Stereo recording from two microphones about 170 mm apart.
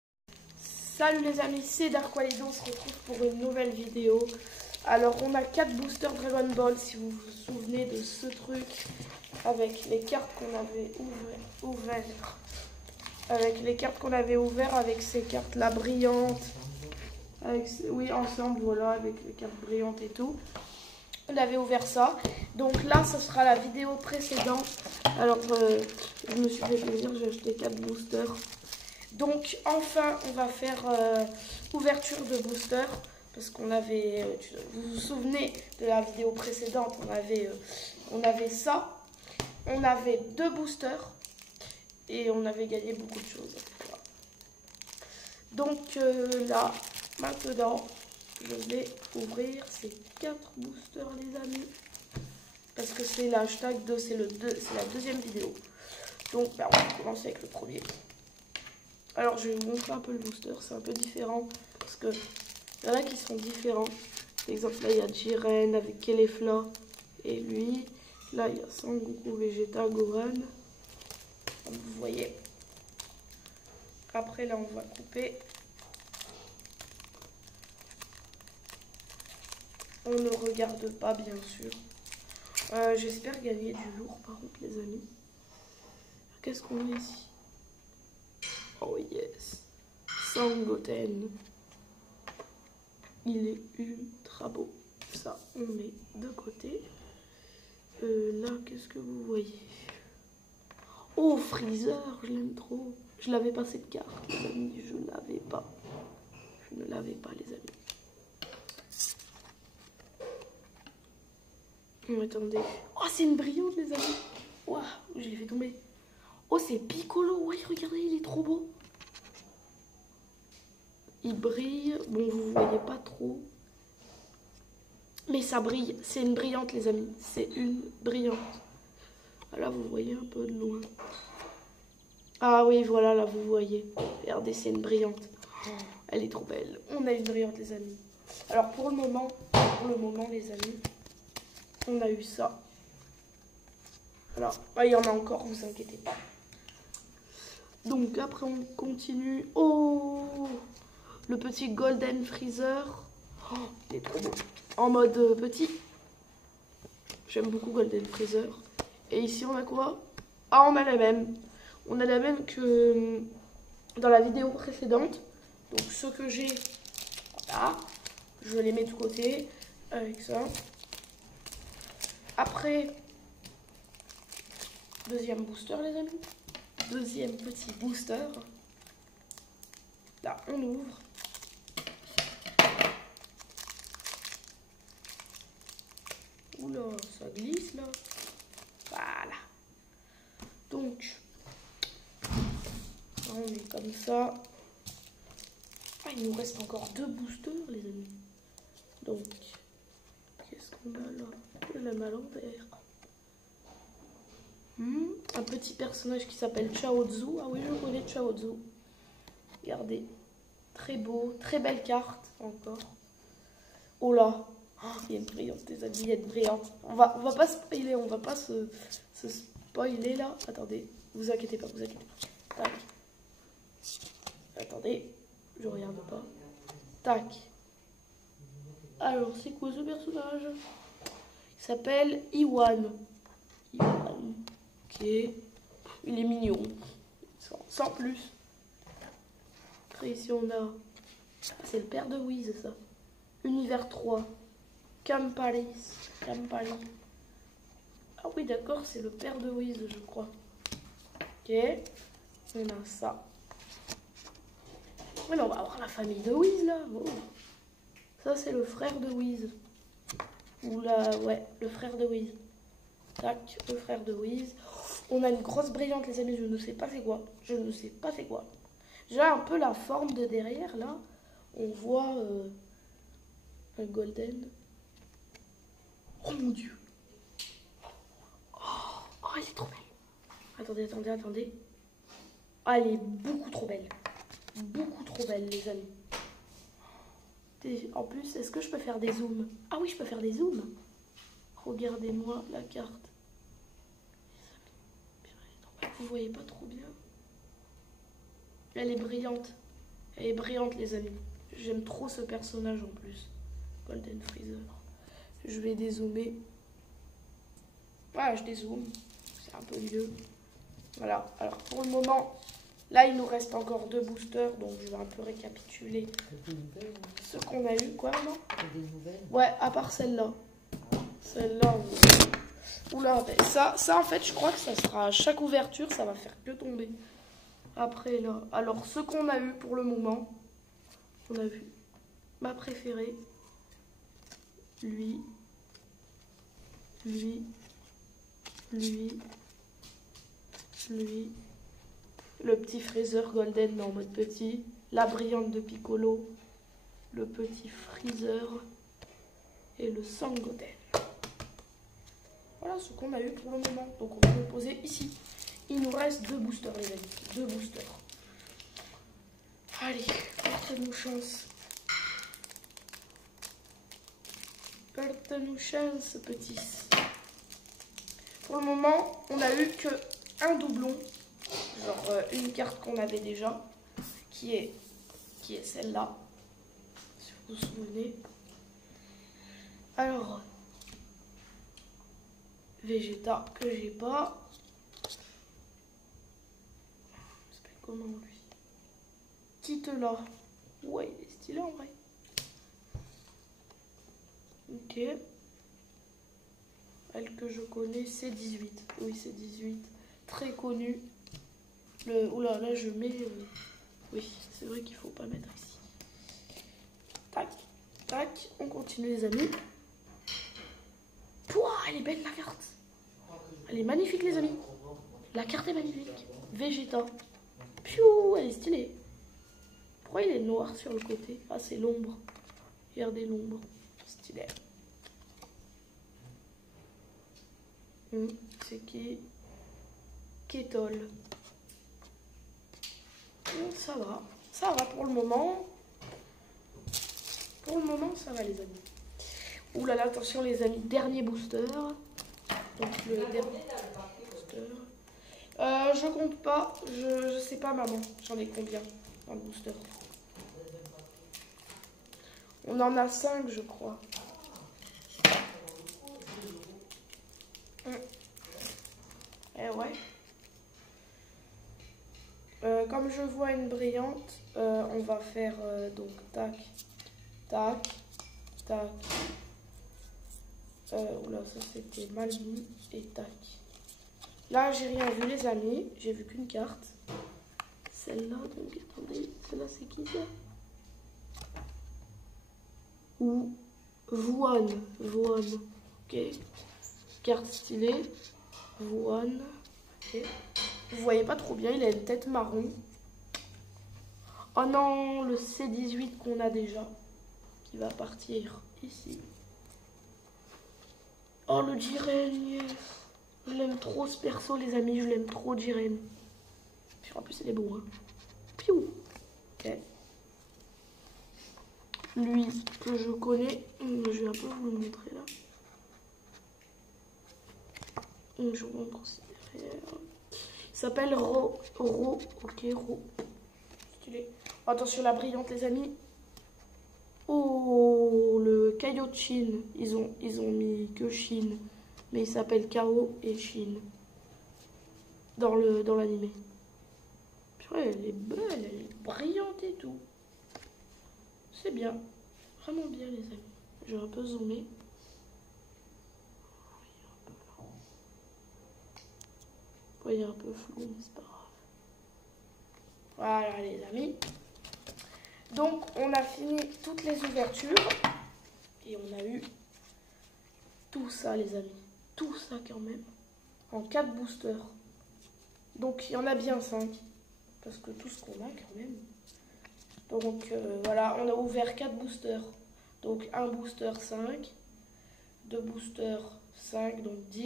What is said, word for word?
Salut les amis, c'est Darkwalid, on se retrouve pour une nouvelle vidéo. Alors on a quatre boosters Dragon Ball, si vous vous souvenez de ce truc, avec les cartes qu'on avait ouvert, ouvert, avec les cartes qu'on avait ouvert avec ces cartes là brillantes, avec, oui ensemble voilà, avec les cartes brillantes et tout. On avait ouvert ça, donc là ce sera la vidéo précédente. Alors euh, je me suis fait plaisir, j'ai acheté quatre boosters. Donc enfin on va faire euh, ouverture de booster, parce qu'on avait, euh, tu, vous vous souvenez de la vidéo précédente, on avait, euh, on avait ça, on avait deux boosters et on avait gagné beaucoup de choses. Voilà. Donc euh, là, maintenant, je vais ouvrir ces quatre boosters les amis, parce que c'est l'hashtag deux, c'est le deux, c'est la deuxième vidéo. Donc bah, on va commencer avec le premier. Alors je vais vous montrer un peu le booster, c'est un peu différent parce que il y en a qui sont différents. Par exemple là il y a Jiren avec Kelefla et lui. Là il y a Sangoku, Vegeta, Gohan. Comme vous voyez. Après là on va couper. On ne regarde pas bien sûr. Euh, J'espère gagner du lourd par contre les amis. Qu'est-ce qu'on a ici? Oh yes, Sangoten. Il est ultra beau. Ça, on met de côté. Euh, là, qu'est-ce que vous voyez? Oh, Freezer, je l'aime trop. Je l'avais pas cette carte, les amis. Je ne l'avais pas. Je ne l'avais pas, les amis. Oh, attendez. Oh, c'est une brillante, les amis. Waouh, je l'ai fait tomber. Oh, c'est Piccolo. Ouais, regardez, il est trop beau. Il brille. Bon, vous ne voyez pas trop. Mais ça brille. C'est une brillante, les amis. C'est une brillante. Là, vous voyez un peu de loin. Ah oui, voilà, là, vous voyez. Regardez, c'est une brillante. Oh, elle est trop belle. On a une brillante, les amis. Alors, pour le moment, pour le moment, les amis, on a eu ça. Voilà. Ah, il y en a encore, vous inquiétez pas. Donc après on continue. Oh, le petit Golden Freezer. Oh, il est trop beau. En mode euh, petit. J'aime beaucoup Golden Freezer. Et ici on a quoi? Ah, on a la même. On a la même que dans la vidéo précédente. Donc ceux que j'ai, voilà, je les mets de côté avec ça. Après, deuxième booster les amis. Deuxième petit booster. Là, on ouvre. Oula, ça glisse là. Voilà. Donc, on met comme ça. Ah, il nous reste encore deux boosters, les amis. Donc, qu'est-ce qu'on a là? La main à l'envers. Hmm, un petit personnage qui s'appelle Chaozu. Ah oui, je connais Chaozu. Regardez. Très beau. Très belle carte encore. Oh là. Oh, il y a une brillante, les amis. Il y a une brillante. On va, on va pas spoiler. On va pas se, se spoiler là. Attendez. Vous inquiétez pas. Vous inquiétez pas. Tac. Attendez. Je regarde pas. Tac. Alors, c'est quoi ce personnage? Il s'appelle Iwan. Iwan. Ok, il est mignon, sans, sans plus. Après ici on a, c'est le père de Whis ça. Univers trois, Campari, Campari. Ah oui d'accord, c'est le père de Whis je crois. Ok, on a ça. Mais non, on va avoir la famille de Whis là. Oh. Ça c'est le frère de Whis. Ou la, ouais, le frère de Whis. Tac, le frère de Whis. On a une grosse brillante les amis, je ne sais pas c'est quoi. Je ne sais pas c'est quoi. J'ai un peu la forme de derrière là. On voit euh, un golden. Oh mon dieu. Oh, oh, elle est trop belle. Attendez, attendez, attendez. Oh, elle est beaucoup trop belle. Beaucoup trop belle les amis. En plus, est-ce que je peux faire des zooms? Ah oui, je peux faire des zooms. Regardez-moi la carte. Vous voyez pas trop bien. Elle est brillante. Elle est brillante, les amis. J'aime trop ce personnage en plus. Golden Freezer. Je vais dézoomer. Voilà, je dézoome. C'est un peu mieux. Voilà. Alors, pour le moment, là, il nous reste encore deux boosters. Donc, je vais un peu récapituler ce qu'on a eu. Quoi, non? Des nouvelles? Ouais, à part celle-là. Celle-là, on... Oula, ça, ça, en fait, je crois que ça sera à chaque ouverture. Ça va faire que tomber. Après, là. Alors, ce qu'on a eu pour le moment, on a vu ma préférée. Lui. Lui. Lui. Lui. Le petit Freezer Golden, mais en mode petit. La brillante de Piccolo. Le petit Freezer. Et le Sangoten. Voilà ce qu'on a eu pour le moment. Donc on va le poser ici. Il nous reste deux boosters, les amis. Deux boosters. Allez, porte-nous chance. Porte-nous chance, petit. Pour le moment, on a eu que un doublon. Genre euh, une carte qu'on avait déjà. Qui est, qui est celle-là. Si vous vous souvenez. Alors, Vegeta que j'ai pas. Je sais pas comment lui. Quitte-la. Ouais, il est stylé en vrai. Ok. Elle que je connais, c'est dix-huit. Oui, c'est dix-huit. Très connu. Le... Oula, là je mets... Euh... Oui, c'est vrai qu'il faut pas mettre ici. Tac, tac. On continue les amis. Pouah, elle est belle la carte. Elle est magnifique les amis. La carte est magnifique. Vegeta. Piou, elle est stylée. Pourquoi il est noir sur le côté? Ah, c'est l'ombre. Regardez l'ombre. Stylé. Hum, c'est qui? Ketol. Hum, ça va. Ça va pour le moment. Pour le moment, ça va les amis. Ouh là là, attention les amis. Dernier booster. Donc le dernier booster. Euh, je compte pas. Je, je sais pas maman. J'en ai combien dans le booster? On en a cinq je crois. Hum. Eh ouais. Euh, comme je vois une brillante, euh, on va faire euh, donc tac, tac, tac. Euh, oula, ça c'était mal mis et tac. Là, j'ai rien vu les amis, j'ai vu qu'une carte. Celle-là, donc attendez, celle-là c'est qui ça? Ou Vuan, Vuan. Ok. Carte stylée. Vuan. Ok. Vous voyez pas trop bien, il a une tête marron. Oh non, le C dix-huit qu'on a déjà. Qui va partir ici. Oh le Jiren, yes. Je l'aime trop ce perso les amis, je l'aime trop Jiren. Puis en plus il est beau hein. Piou. Ok. Lui que je connais, je vais un peu vous le montrer là. Je vous montre aussi derrière. Il s'appelle Ro, Ro, ok, Ro. Stylé. Attention la brillante les amis. Oh, le Kaioshin. Ils ont, ils ont mis que Shin. Mais il s'appelle Kao et Shin. Dans le dans l'animé. Elle est belle, elle est brillante et tout. C'est bien. Vraiment bien les amis. Je vais un peu zoomer. Vous voyez un peu flou, mais c'est pas grave. Voilà les amis. Donc on a fini toutes les ouvertures. Et on a eu tout ça les amis. Tout ça quand même. En quatre boosters. Donc il y en a bien cinq. Parce que tout ce qu'on a quand même. Donc euh, voilà, on a ouvert quatre boosters. Donc un booster cinq. Deux boosters cinq, donc dix.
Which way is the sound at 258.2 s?
5° right (ahead or behind).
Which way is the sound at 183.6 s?
Centre (ahead or behind).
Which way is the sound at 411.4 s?
10° right (ahead or behind).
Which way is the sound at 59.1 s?
Centre (ahead or behind).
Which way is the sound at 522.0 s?
25° right (ahead or behind).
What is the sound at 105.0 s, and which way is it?
Speech, 5° right (ahead or behind).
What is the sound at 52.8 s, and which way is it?
Speech, centre (ahead or behind).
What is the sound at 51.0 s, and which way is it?
Speech, 10° left (ahead or behind).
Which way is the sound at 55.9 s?
5° left (ahead or behind).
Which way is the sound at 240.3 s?
5° left (ahead or behind).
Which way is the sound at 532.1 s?
5° right (ahead or behind).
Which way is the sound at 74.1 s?
Centre (ahead or behind).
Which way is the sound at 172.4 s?
5° left (ahead or behind).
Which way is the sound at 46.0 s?
Centre (ahead or behind).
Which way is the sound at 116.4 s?
Centre (ahead or behind).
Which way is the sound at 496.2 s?
10° left (ahead or behind).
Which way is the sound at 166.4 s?
40° right (ahead or behind).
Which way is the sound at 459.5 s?
10° left (ahead or behind).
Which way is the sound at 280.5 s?
5° left (ahead or behind).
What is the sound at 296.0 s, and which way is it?
Speech, centre (ahead or behind).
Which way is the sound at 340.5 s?
5° right (ahead or behind).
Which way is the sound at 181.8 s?
35° left (ahead or behind).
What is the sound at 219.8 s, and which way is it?
A woman's voice, 5° right (ahead or behind).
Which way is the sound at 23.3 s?
Centre (ahead or behind).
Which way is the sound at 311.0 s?
5° right (ahead or behind).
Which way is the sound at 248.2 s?
5° left (ahead or behind).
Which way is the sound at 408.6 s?
5° right (ahead or behind).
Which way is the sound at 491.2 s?
10° right (ahead or behind).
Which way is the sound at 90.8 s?
Centre (ahead or behind).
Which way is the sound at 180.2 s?
Centre (ahead or behind).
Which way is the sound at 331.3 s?
10° right (ahead or behind).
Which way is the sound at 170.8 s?
20° right (ahead or behind).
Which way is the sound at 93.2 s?
5° left (ahead or behind).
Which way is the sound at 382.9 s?
5° right (ahead or behind).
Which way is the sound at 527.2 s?
10° right (ahead or behind).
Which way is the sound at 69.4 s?
10° left (ahead or behind).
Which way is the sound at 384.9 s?
25° right (ahead or behind).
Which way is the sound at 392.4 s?
50° left (ahead or behind).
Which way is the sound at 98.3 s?
10° right (ahead or behind).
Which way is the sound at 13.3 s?
5° left (ahead or behind).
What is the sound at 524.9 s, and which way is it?
A woman's voice, 5° right (ahead or behind).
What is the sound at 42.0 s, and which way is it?
Speech, centre (ahead or behind).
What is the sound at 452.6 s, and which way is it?
Speech, 10° left (ahead or behind).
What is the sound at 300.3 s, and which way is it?
Speech, 5° left (ahead or behind).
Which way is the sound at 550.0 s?
Centre (ahead or behind).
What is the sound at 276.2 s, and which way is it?
Speech, 10° left (ahead or behind).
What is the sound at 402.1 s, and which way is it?
Speech, centre (ahead or behind).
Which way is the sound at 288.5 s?
10° right (ahead or behind).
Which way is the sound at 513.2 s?
5° right (ahead or behind).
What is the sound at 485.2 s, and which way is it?
Speech, 20° right (ahead or behind).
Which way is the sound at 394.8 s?
5° right (ahead or behind).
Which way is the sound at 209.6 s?
10° left (ahead or behind).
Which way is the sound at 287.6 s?
10° left (ahead or behind).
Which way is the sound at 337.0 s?
Centre (ahead or behind).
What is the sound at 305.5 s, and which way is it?
Speech, 5° right (ahead or behind).